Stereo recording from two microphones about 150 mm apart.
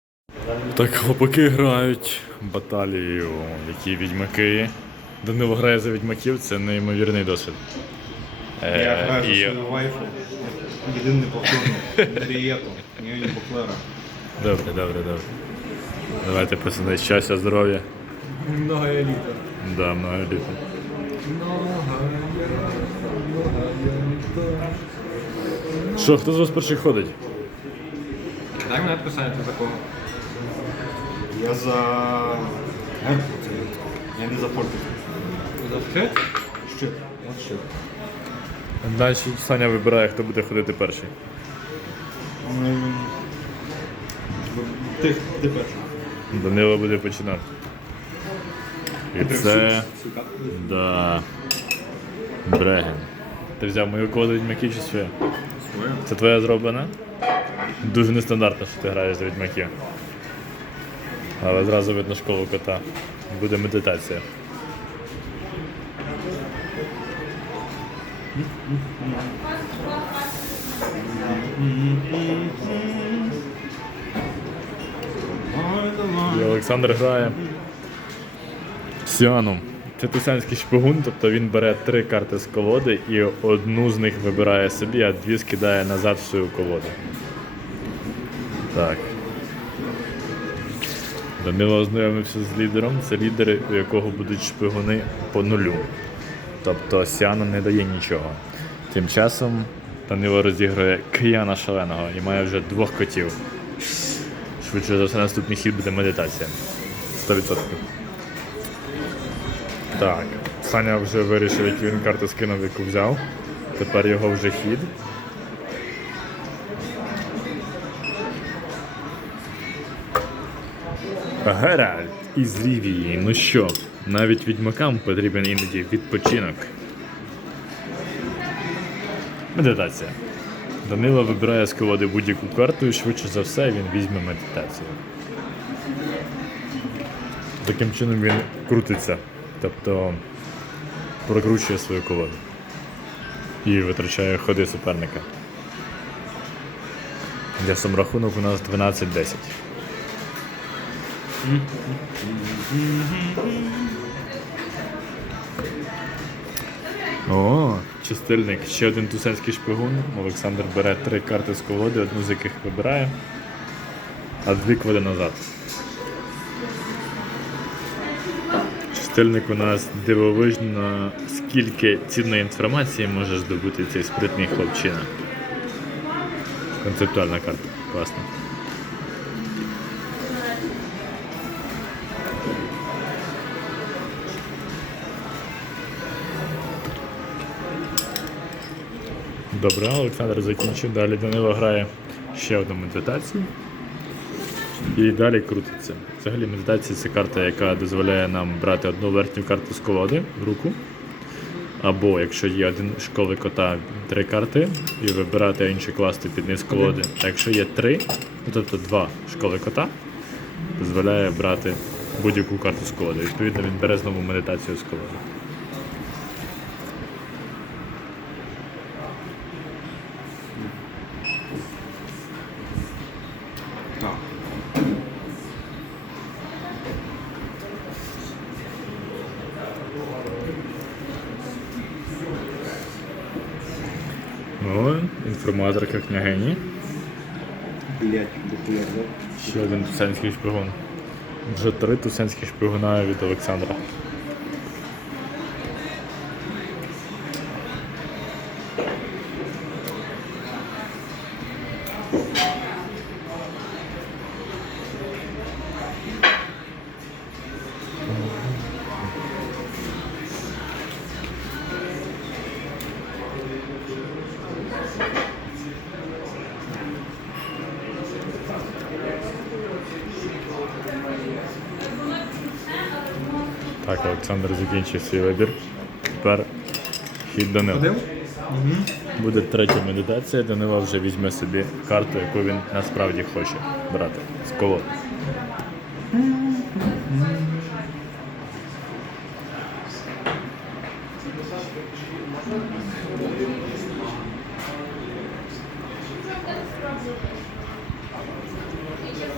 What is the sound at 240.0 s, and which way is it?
Speech, 5° left (ahead or behind).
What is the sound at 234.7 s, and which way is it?
Speech, centre (ahead or behind).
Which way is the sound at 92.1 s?
10° right (ahead or behind).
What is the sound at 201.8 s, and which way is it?
Speech, 5° right (ahead or behind).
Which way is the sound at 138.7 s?
10° right (ahead or behind).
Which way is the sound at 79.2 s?
30° right (ahead or behind).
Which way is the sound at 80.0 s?
10° right (ahead or behind).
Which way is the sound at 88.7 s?
20° right (ahead or behind).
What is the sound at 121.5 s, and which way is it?
A man's voice, 20° right (ahead or behind).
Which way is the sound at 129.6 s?
Centre (ahead or behind).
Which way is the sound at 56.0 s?
5° right (ahead or behind).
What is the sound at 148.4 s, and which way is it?
Speech, 5° left (ahead or behind).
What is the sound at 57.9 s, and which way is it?
Speech, centre (ahead or behind).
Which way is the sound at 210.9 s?
Centre (ahead or behind).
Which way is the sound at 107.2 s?
20° right (ahead or behind).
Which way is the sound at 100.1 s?
5° right (ahead or behind).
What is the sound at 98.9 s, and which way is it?
Speech, 30° right (ahead or behind).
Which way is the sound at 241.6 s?
25° right (ahead or behind).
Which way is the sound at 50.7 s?
35° right (ahead or behind).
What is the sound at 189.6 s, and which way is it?
Speech, centre (ahead or behind).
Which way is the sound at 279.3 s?
35° right (ahead or behind).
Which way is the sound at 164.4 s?
10° right (ahead or behind).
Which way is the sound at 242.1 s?
10° right (ahead or behind).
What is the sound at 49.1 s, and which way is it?
Speech, 20° right (ahead or behind).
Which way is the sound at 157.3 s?
30° right (ahead or behind).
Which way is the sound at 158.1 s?
10° right (ahead or behind).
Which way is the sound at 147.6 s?
15° right (ahead or behind).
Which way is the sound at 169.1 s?
Centre (ahead or behind).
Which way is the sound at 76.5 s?
5° right (ahead or behind).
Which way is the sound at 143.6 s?
Centre (ahead or behind).